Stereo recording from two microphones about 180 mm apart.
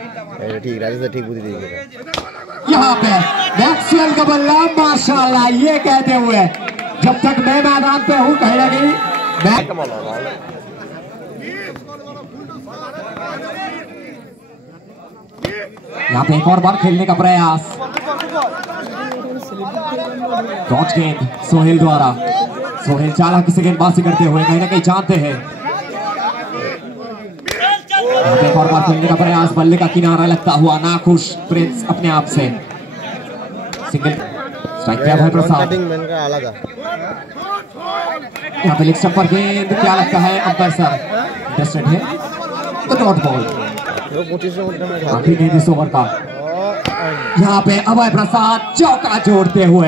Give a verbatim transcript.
ठीक राजेश ठीक बुद्धि दी यहाँ पे मैक्सवेल का बल्ला माशाल्लाह ये कहते हुए जब तक मैं मैदान पे हूँ कहीं ना कहीं यहाँ पे एक और बार खेलने का प्रयास डॉट गेंद सोहेल द्वारा सोहेल चालाकी से गेंदबाजी करते हुए कहीं ना कहीं जानते हैं एक और बार खेलने का प्रयास बल्ले का किनारा लगता हुआ नाखुश प्रिंस अपने आप से सिंगल स्ट्राइक पे भाई प्रसाद यहाँ पे लेग स्टंप पर गेंद क्या लगता है अंपायर सर इंटरेस्टेड है तो डॉट बॉल आखिरी गेंद इस ओवर का यहाँ पे अभय प्रसाद चौका जोड़ते हुए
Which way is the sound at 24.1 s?
40° right (ahead or behind).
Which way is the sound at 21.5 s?
25° right (ahead or behind).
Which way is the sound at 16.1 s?
25° right (ahead or behind).